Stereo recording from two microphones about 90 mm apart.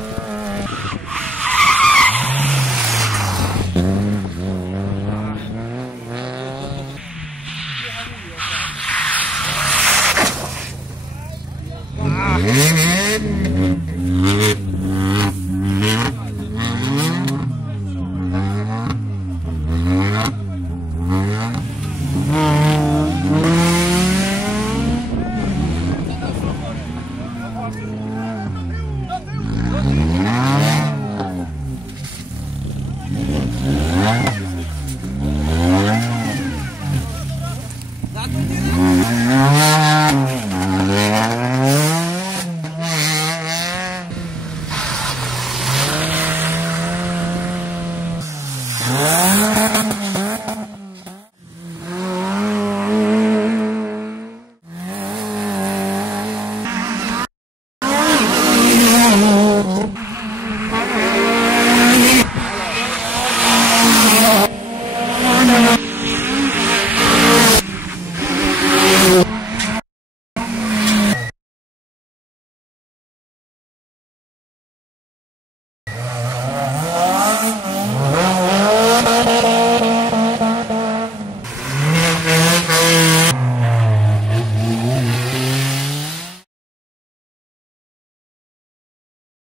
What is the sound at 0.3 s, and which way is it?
Vehicle, 15° right (ahead or behind).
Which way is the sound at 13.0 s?
45° right (ahead or behind).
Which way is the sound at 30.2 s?
20° right (ahead or behind).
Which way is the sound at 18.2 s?
35° right (ahead or behind).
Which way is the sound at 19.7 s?
45° right (ahead or behind).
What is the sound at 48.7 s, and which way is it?
Vehicle, 30° right (ahead or behind).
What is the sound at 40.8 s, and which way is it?
Vehicle, 30° right (ahead or behind).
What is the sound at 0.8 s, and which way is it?
Vehicle, 5° left (ahead or behind).